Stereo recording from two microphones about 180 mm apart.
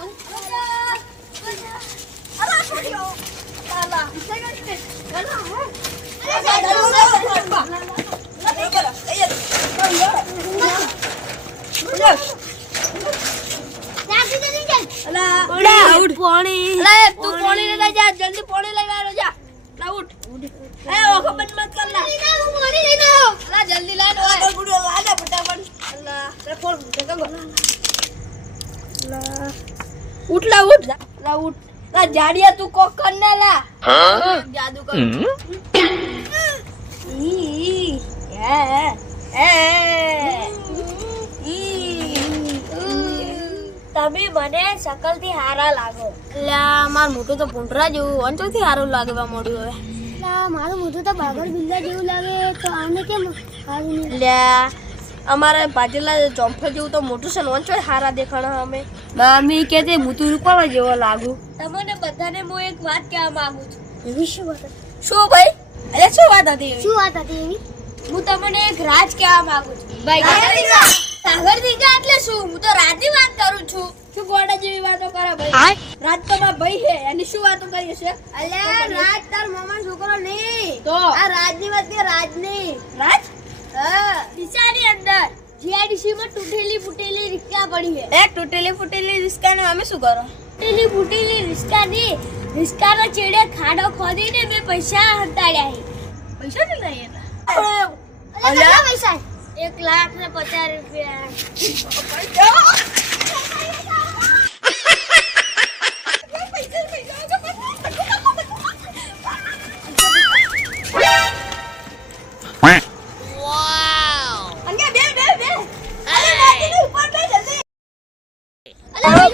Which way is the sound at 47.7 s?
Centre (ahead or behind).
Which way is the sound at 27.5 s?
15° right (ahead or behind).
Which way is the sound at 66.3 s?
50° right (ahead or behind).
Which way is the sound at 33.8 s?
Centre (ahead or behind).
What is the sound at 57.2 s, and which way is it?
Speech, 35° right (ahead or behind).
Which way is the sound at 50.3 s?
35° right (ahead or behind).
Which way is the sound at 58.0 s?
Centre (ahead or behind).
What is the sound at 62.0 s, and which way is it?
A woman's voice, 25° right (ahead or behind).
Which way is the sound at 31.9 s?
35° right (ahead or behind).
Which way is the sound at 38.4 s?
5° right (ahead or behind).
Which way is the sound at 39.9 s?
40° right (ahead or behind).